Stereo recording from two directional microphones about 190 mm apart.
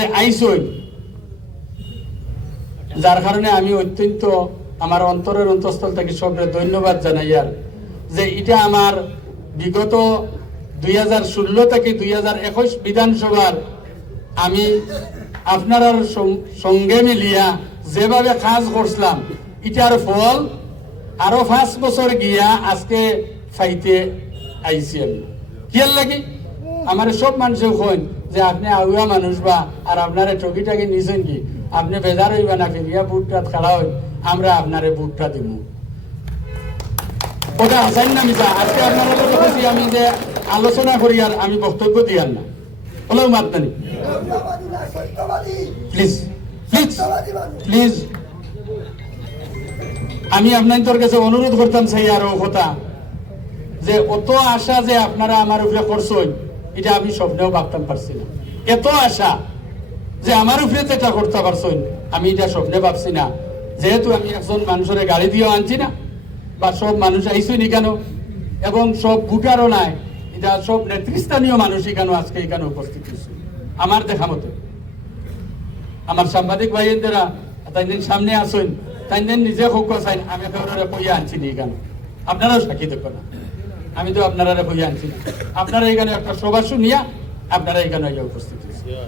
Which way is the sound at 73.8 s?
15° left (ahead or behind).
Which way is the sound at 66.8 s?
15° left (ahead or behind).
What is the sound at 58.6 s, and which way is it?
A man's voice, 15° left (ahead or behind).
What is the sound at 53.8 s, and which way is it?
A man's voice, 15° left (ahead or behind).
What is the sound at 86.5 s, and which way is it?
A man's voice, 15° left (ahead or behind).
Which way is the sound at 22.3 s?
15° left (ahead or behind).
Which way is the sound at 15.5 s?
15° left (ahead or behind).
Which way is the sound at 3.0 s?
15° left (ahead or behind).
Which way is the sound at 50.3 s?
15° left (ahead or behind).